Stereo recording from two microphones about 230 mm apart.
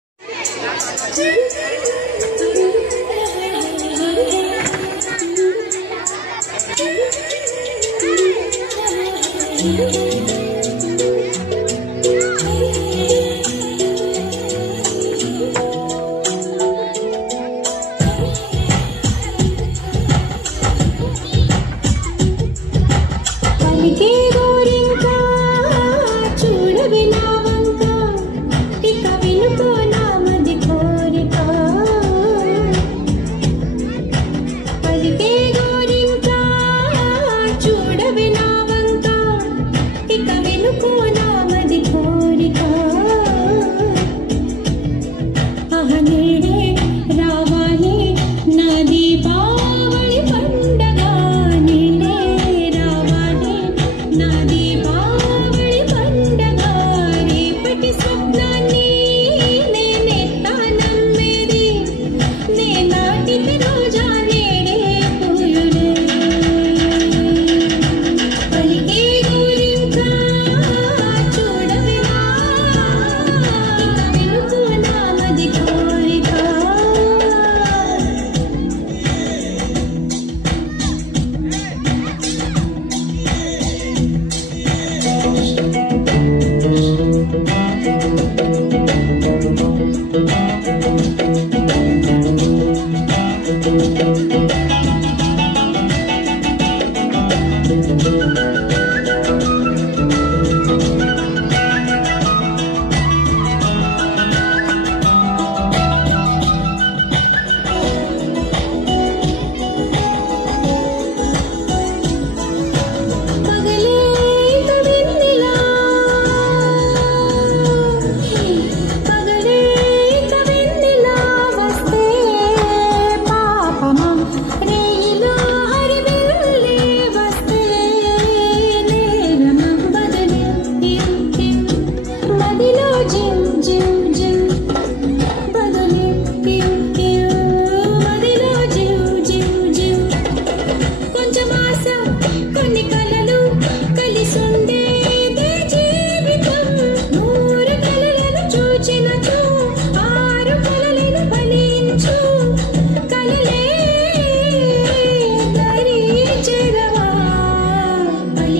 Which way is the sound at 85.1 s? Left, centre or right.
Right.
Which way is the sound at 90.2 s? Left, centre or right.
Right.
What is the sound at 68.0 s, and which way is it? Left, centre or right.
Music, right.